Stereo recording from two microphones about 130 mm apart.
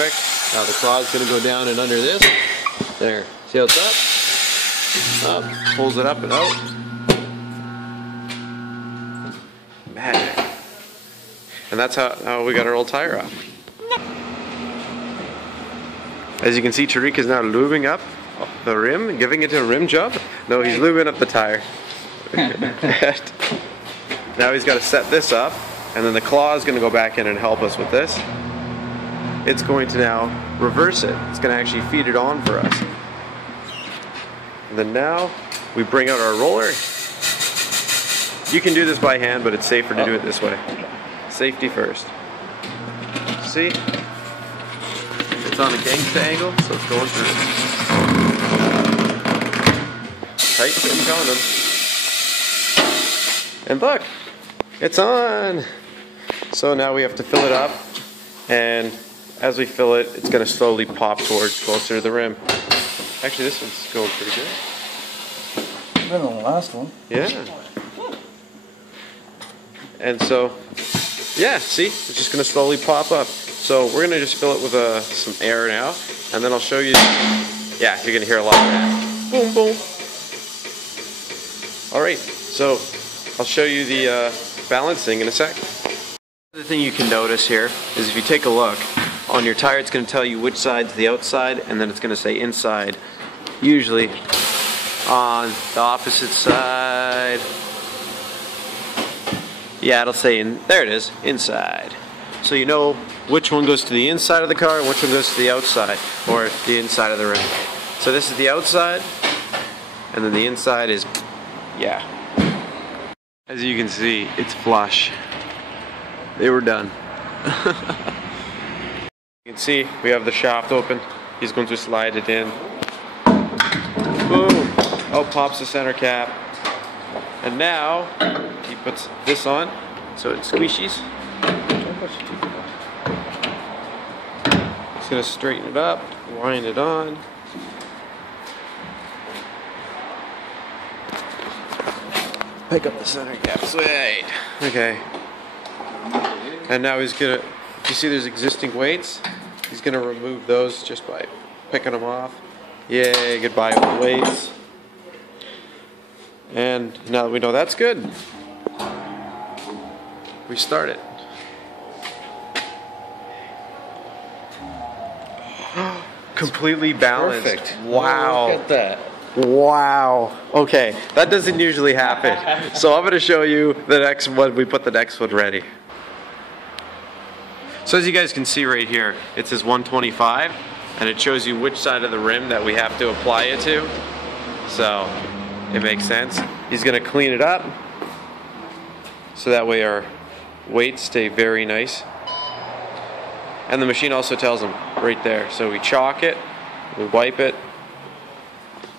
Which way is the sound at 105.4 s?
10° left (ahead or behind).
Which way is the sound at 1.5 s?
50° right (ahead or behind).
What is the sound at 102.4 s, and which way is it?
Speech, 15° left (ahead or behind).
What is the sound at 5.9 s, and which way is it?
Speech, 15° right (ahead or behind).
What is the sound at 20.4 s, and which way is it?
Speech, 15° left (ahead or behind).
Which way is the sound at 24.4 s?
15° right (ahead or behind).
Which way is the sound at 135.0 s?
5° left (ahead or behind).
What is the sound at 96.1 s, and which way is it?
Speech, 15° left (ahead or behind).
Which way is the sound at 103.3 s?
40° left (ahead or behind).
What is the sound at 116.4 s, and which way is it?
Speech, 10° right (ahead or behind).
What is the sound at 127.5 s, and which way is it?
Speech, 10° left (ahead or behind).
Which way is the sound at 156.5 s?
10° left (ahead or behind).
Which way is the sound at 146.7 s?
5° left (ahead or behind).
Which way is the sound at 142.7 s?
15° right (ahead or behind).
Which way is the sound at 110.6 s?
30° left (ahead or behind).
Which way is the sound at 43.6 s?
20° right (ahead or behind).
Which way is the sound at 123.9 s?
10° left (ahead or behind).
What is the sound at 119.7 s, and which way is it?
Speech, 10° left (ahead or behind).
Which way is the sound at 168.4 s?
90° left.